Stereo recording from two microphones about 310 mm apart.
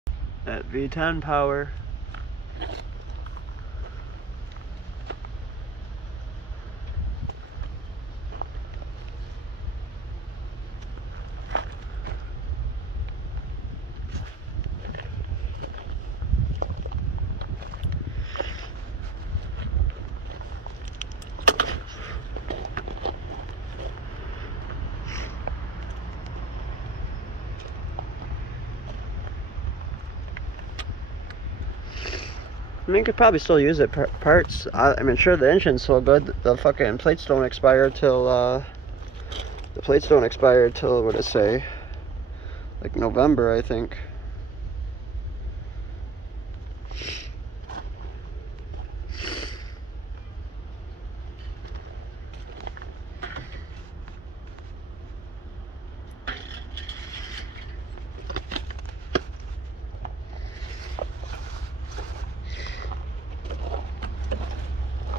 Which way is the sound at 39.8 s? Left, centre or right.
Centre.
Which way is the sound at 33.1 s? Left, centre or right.
Centre.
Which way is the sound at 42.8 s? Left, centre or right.
Centre.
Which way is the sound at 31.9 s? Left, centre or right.
Centre.